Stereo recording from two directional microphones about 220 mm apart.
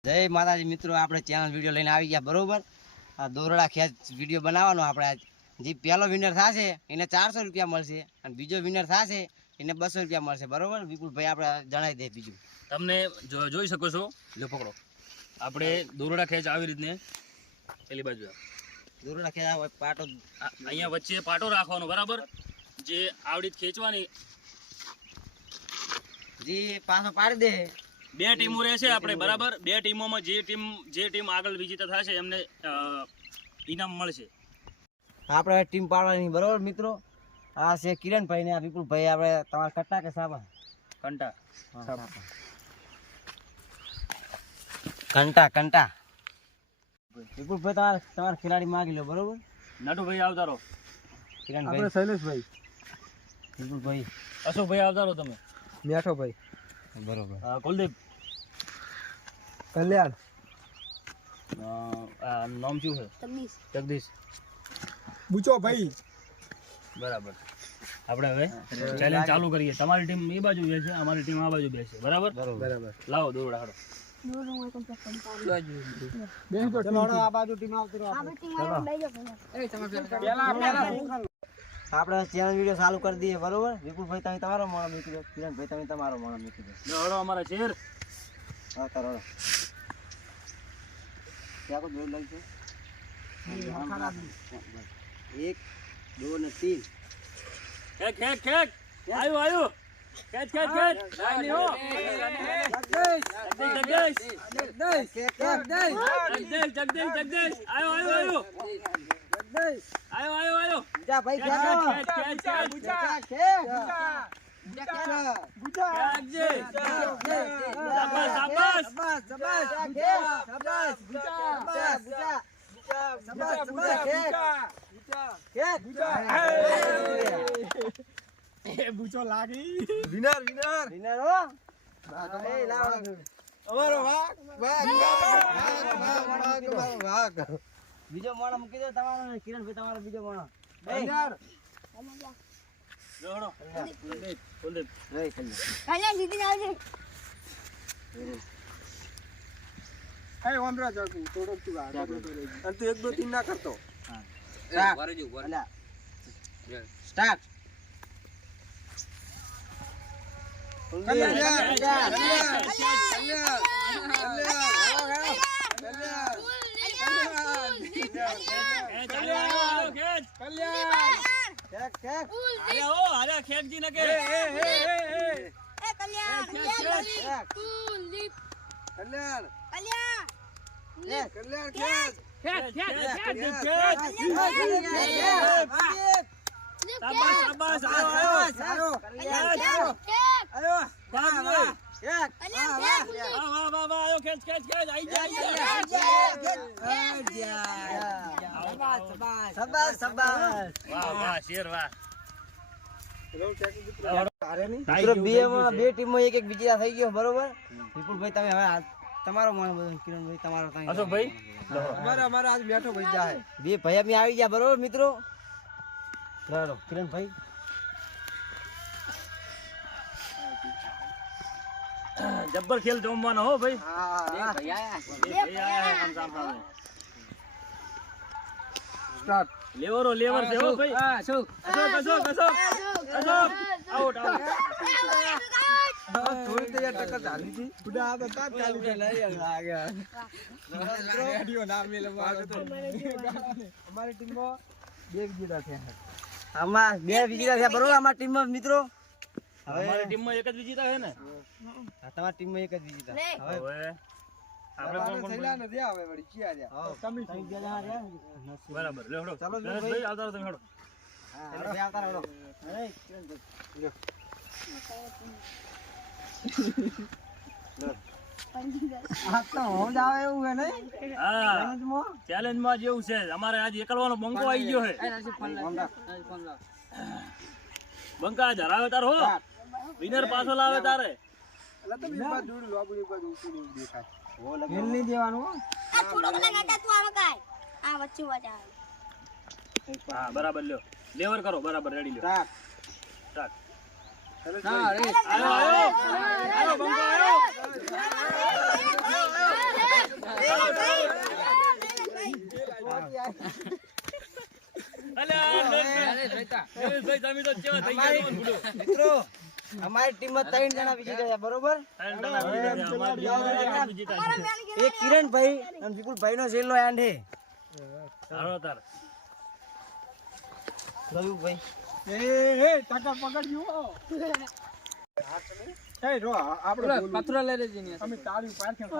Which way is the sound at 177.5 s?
25° right (ahead or behind).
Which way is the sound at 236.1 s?
10° right (ahead or behind).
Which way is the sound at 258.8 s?
5° left (ahead or behind).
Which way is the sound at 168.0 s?
5° left (ahead or behind).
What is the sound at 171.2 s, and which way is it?
Chop, 5° left (ahead or behind).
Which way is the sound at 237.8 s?
10° right (ahead or behind).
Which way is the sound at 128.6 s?
40° right (ahead or behind).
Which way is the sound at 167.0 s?
Centre (ahead or behind).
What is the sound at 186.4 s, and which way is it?
Speech, 15° right (ahead or behind).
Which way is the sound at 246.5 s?
5° left (ahead or behind).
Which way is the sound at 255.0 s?
30° left (ahead or behind).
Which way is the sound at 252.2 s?
45° left (ahead or behind).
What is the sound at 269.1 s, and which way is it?
Speech, centre (ahead or behind).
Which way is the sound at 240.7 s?
50° left (ahead or behind).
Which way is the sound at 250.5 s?
40° right (ahead or behind).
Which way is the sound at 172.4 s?
20° right (ahead or behind).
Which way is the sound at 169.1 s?
20° right (ahead or behind).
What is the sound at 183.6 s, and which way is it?
Speech, 15° right (ahead or behind).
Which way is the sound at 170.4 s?
Centre (ahead or behind).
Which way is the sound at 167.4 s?
5° right (ahead or behind).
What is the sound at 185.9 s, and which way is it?
Chop, 25° right (ahead or behind).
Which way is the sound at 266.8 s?
35° left (ahead or behind).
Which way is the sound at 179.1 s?
10° left (ahead or behind).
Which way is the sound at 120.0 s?
20° left (ahead or behind).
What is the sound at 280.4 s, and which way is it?
Speech, 5° left (ahead or behind).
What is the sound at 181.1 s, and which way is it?
Speech, 10° left (ahead or behind).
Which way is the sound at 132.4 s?
40° left (ahead or behind).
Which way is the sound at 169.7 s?
25° right (ahead or behind).